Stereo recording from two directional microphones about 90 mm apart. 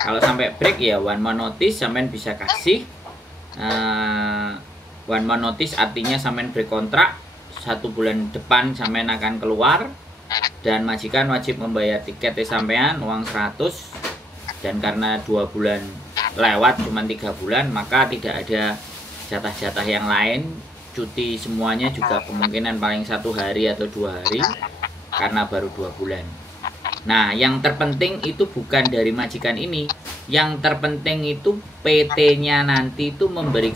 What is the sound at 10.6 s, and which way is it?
Speech, centre (ahead or behind).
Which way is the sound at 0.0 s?
Centre (ahead or behind).